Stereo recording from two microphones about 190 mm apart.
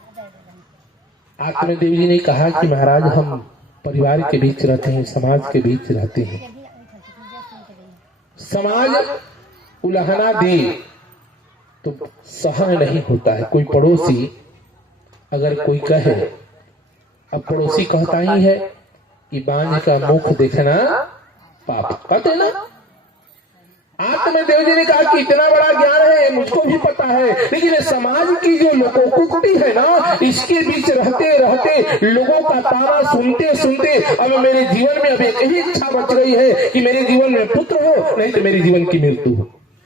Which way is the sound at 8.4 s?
50° left (ahead or behind).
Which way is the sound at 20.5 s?
50° left (ahead or behind).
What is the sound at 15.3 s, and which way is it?
Speech, 50° left (ahead or behind).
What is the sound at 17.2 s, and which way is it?
Speech, 50° left (ahead or behind).